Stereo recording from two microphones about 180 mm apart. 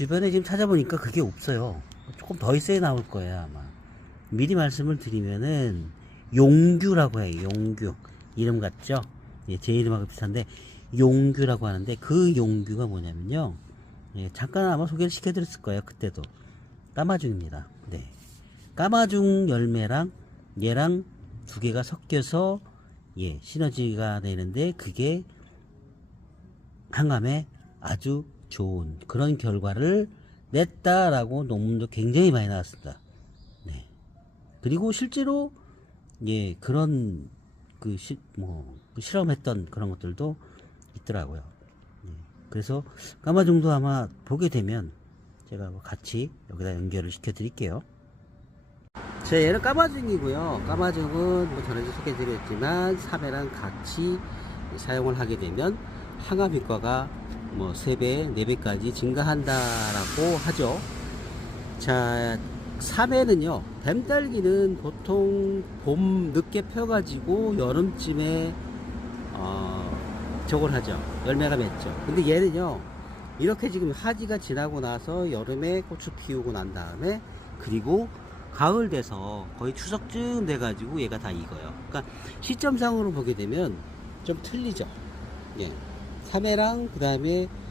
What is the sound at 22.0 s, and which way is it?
A man's voice, 25° left (ahead or behind).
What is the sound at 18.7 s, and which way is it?
A man's voice, 20° left (ahead or behind).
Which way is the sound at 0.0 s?
20° left (ahead or behind).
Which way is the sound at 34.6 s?
25° left (ahead or behind).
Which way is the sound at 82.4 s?
10° left (ahead or behind).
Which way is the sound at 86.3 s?
30° left (ahead or behind).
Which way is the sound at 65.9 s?
30° left (ahead or behind).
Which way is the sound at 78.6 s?
10° right (ahead or behind).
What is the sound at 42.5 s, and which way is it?
A man's voice, 25° left (ahead or behind).